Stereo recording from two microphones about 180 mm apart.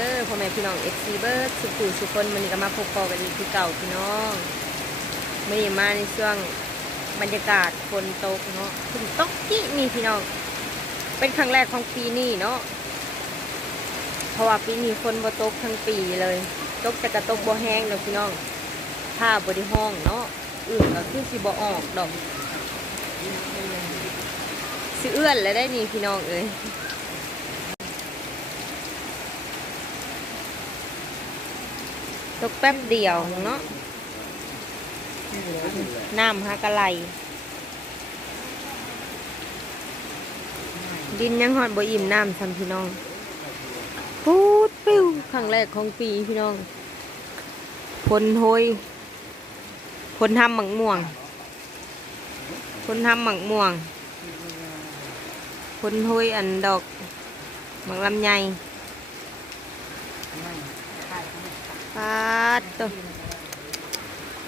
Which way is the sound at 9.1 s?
10° right (ahead or behind).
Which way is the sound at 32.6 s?
5° right (ahead or behind).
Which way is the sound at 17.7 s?
15° right (ahead or behind).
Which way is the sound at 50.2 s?
Centre (ahead or behind).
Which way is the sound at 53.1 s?
5° right (ahead or behind).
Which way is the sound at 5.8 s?
5° right (ahead or behind).